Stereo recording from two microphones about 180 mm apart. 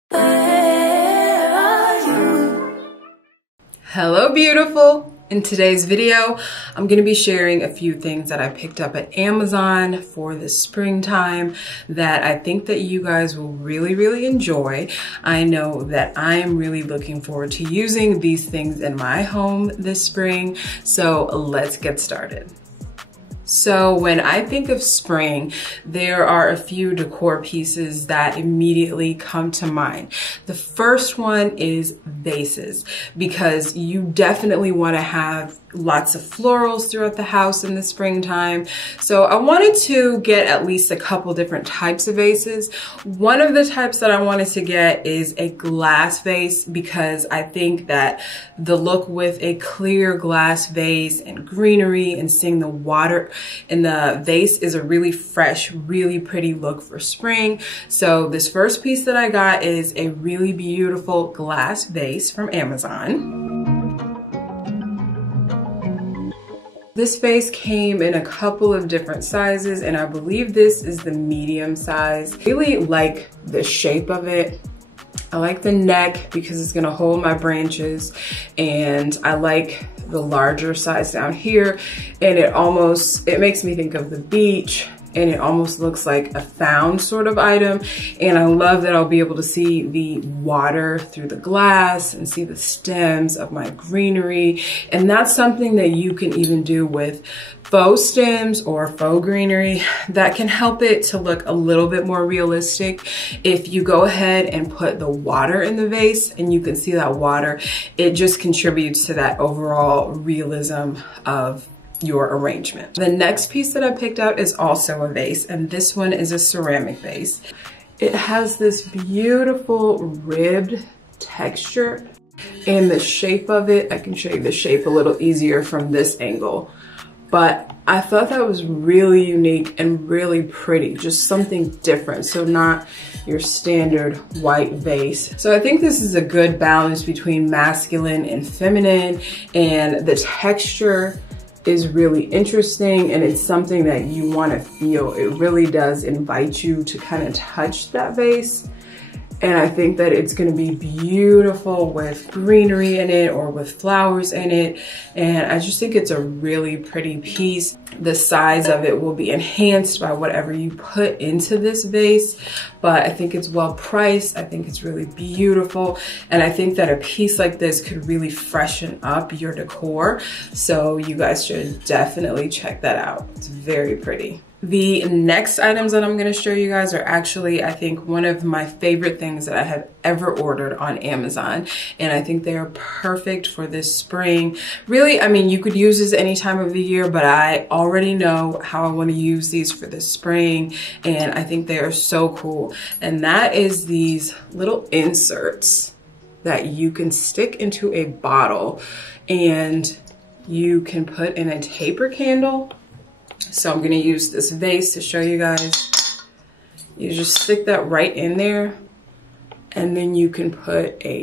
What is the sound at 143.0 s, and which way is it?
Speech, 10° right (ahead or behind).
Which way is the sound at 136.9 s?
10° left (ahead or behind).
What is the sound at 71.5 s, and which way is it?
Speech, 10° right (ahead or behind).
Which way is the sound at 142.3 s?
15° left (ahead or behind).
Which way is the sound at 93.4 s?
Centre (ahead or behind).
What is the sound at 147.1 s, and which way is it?
Speech, 5° right (ahead or behind).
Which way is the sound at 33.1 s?
Centre (ahead or behind).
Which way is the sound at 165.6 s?
Centre (ahead or behind).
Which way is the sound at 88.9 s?
10° left (ahead or behind).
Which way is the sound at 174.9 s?
5° right (ahead or behind).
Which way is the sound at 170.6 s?
5° right (ahead or behind).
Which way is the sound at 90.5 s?
5° left (ahead or behind).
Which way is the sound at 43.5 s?
5° right (ahead or behind).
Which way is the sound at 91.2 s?
10° right (ahead or behind).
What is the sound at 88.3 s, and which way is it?
Speech, 5° right (ahead or behind).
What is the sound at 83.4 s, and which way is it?
Speech, 15° left (ahead or behind).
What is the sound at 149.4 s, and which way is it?
Speech, 10° right (ahead or behind).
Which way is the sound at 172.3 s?
Centre (ahead or behind).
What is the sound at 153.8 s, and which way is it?
Speech, 10° right (ahead or behind).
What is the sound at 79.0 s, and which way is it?
Speech, 10° right (ahead or behind).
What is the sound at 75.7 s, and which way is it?
Speech, 10° right (ahead or behind).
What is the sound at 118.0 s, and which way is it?
Speech, 10° right (ahead or behind).